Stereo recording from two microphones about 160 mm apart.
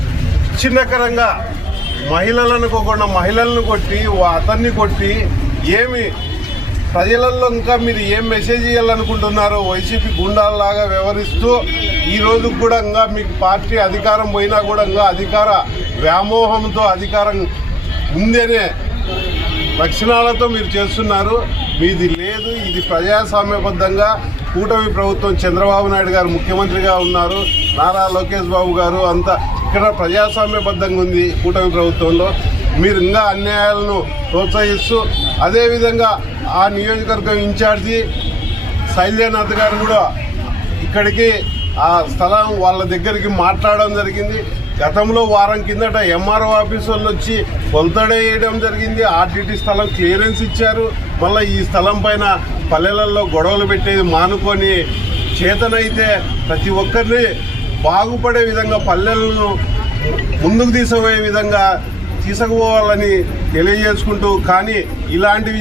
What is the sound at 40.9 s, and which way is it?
A man's voice, 30° right (ahead or behind).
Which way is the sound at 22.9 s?
30° right (ahead or behind).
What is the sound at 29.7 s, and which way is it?
A man's voice, 25° right (ahead or behind).